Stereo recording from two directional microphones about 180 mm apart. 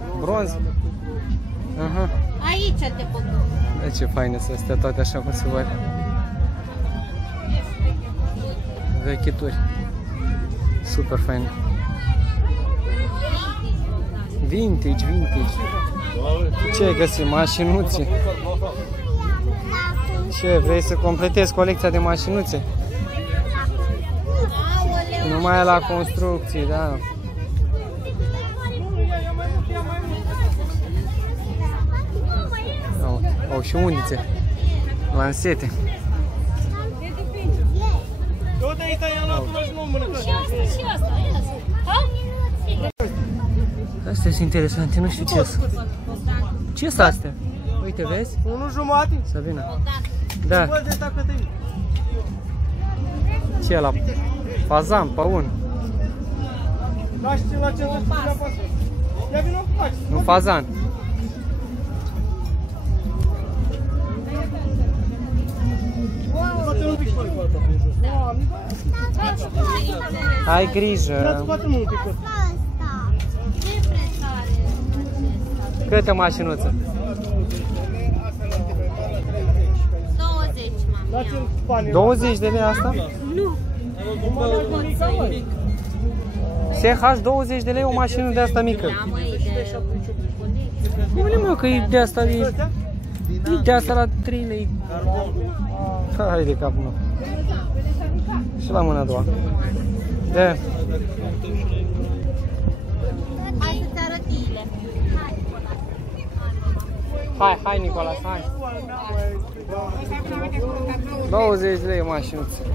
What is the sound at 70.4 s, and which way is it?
Speech, 15° right (ahead or behind).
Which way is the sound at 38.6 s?
40° right (ahead or behind).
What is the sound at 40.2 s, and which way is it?
Speech, 40° right (ahead or behind).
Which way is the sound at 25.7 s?
5° right (ahead or behind).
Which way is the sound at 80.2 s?
35° right (ahead or behind).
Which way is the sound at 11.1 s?
5° right (ahead or behind).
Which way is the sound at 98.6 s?
10° right (ahead or behind).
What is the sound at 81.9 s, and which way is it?
Speech, 10° right (ahead or behind).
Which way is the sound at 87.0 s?
15° right (ahead or behind).